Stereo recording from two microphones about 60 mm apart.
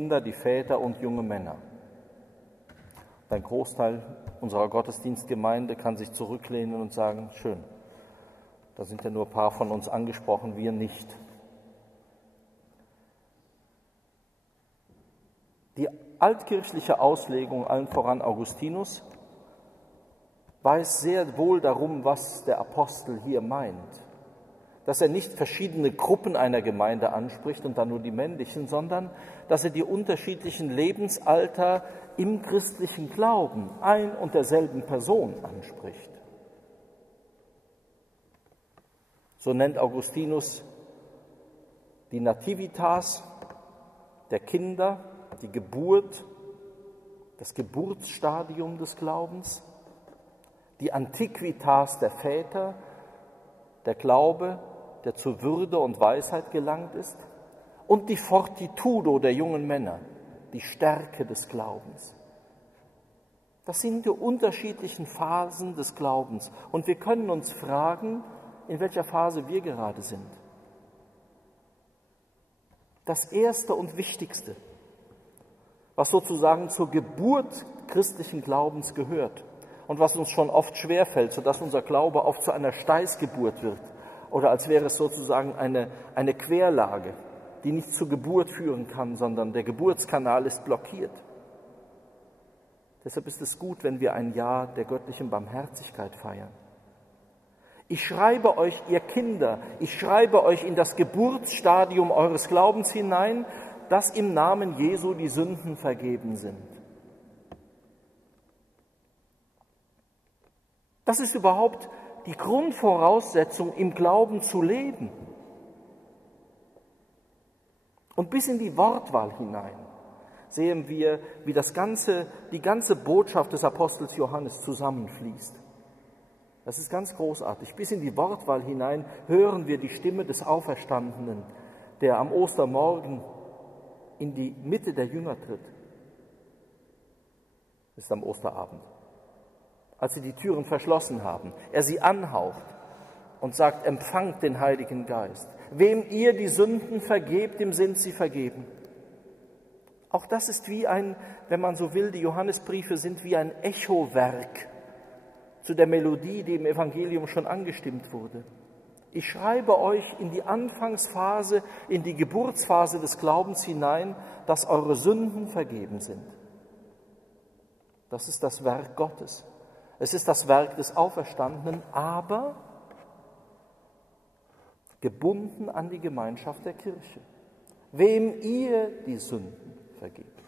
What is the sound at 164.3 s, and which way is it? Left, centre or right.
A man's voice, right.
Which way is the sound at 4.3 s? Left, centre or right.
Right.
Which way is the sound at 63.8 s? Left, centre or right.
Right.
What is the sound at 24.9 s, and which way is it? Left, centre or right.
A man's voice, right.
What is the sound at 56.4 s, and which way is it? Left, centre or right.
A woman's voice, right.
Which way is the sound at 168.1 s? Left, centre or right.
Right.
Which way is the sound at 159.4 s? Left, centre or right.
Right.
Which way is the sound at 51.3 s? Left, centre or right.
Right.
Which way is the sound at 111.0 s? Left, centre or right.
Right.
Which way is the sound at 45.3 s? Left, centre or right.
Right.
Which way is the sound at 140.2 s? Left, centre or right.
Right.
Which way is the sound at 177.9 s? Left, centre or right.
Right.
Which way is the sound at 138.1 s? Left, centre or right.
Right.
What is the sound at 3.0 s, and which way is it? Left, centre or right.
A man's voice, right.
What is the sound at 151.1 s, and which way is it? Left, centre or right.
A man's voice, right.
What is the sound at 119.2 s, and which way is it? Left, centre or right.
A man's voice, right.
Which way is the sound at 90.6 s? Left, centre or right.
Right.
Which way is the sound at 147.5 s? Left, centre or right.
Right.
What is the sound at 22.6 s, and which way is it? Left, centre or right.
A man's voice, right.